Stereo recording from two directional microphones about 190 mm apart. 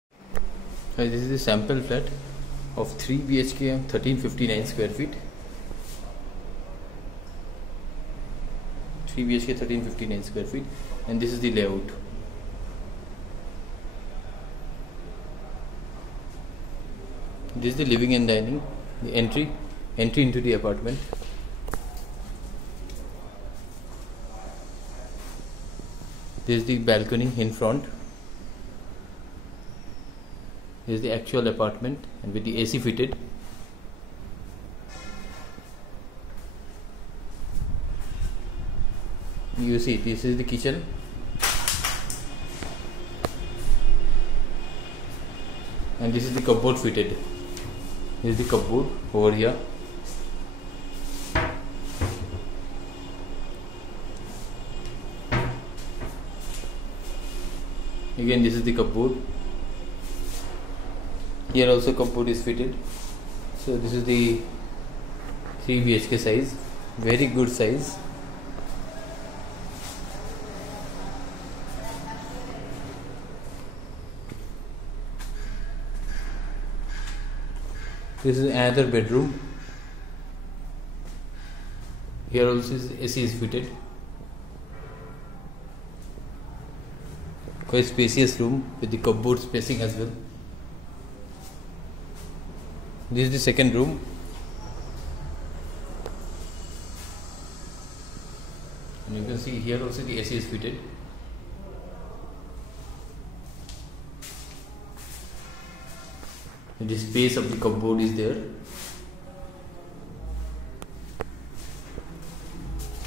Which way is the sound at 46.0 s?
20° left (ahead or behind).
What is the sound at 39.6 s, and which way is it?
Speech, 15° left (ahead or behind).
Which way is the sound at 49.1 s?
25° left (ahead or behind).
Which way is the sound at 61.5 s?
15° left (ahead or behind).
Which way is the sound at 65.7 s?
20° left (ahead or behind).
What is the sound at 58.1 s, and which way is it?
A man's voice, 15° left (ahead or behind).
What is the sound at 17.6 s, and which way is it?
Speech, 30° left (ahead or behind).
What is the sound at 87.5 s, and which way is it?
Speech, 25° left (ahead or behind).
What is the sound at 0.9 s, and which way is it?
Speech, 15° left (ahead or behind).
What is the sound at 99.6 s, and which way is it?
A man's voice, 15° left (ahead or behind).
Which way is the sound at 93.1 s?
20° left (ahead or behind).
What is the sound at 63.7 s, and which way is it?
A man's voice, 30° left (ahead or behind).